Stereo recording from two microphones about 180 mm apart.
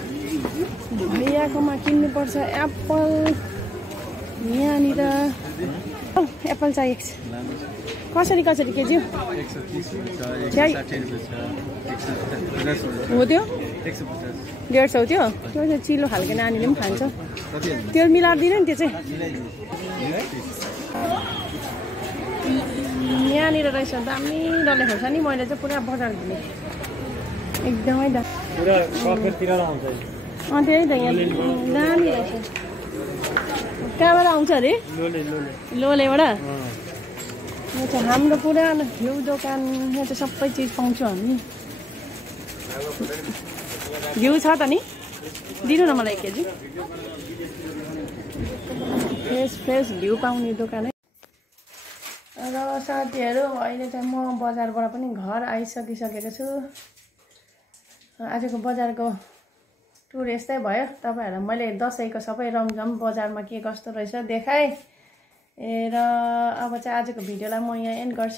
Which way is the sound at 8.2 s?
20° left (ahead or behind).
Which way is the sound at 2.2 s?
Centre (ahead or behind).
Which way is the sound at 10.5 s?
15° left (ahead or behind).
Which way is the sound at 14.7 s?
15° left (ahead or behind).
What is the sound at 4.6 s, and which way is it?
Speech, centre (ahead or behind).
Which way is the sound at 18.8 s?
5° left (ahead or behind).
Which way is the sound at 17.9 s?
15° left (ahead or behind).